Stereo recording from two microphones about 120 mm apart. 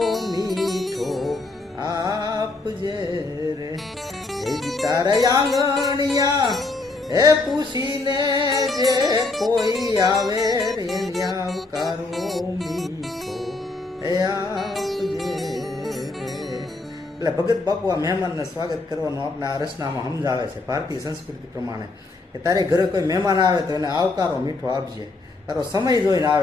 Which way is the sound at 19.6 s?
30° right (ahead or behind).